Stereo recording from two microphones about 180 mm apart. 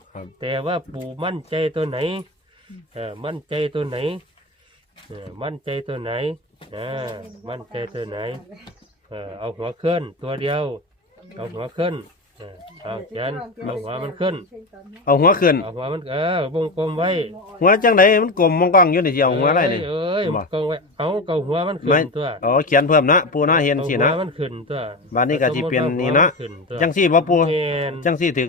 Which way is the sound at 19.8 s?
30° right (ahead or behind).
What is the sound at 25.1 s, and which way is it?
Speech, 45° left (ahead or behind).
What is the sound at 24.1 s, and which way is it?
Speech, 35° right (ahead or behind).